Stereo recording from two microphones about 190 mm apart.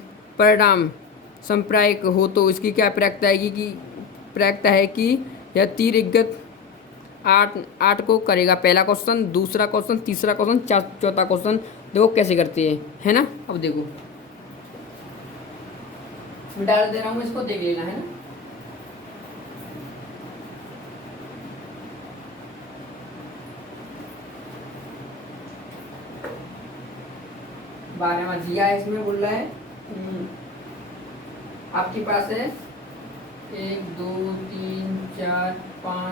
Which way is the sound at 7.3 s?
55° left (ahead or behind).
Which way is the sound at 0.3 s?
50° left (ahead or behind).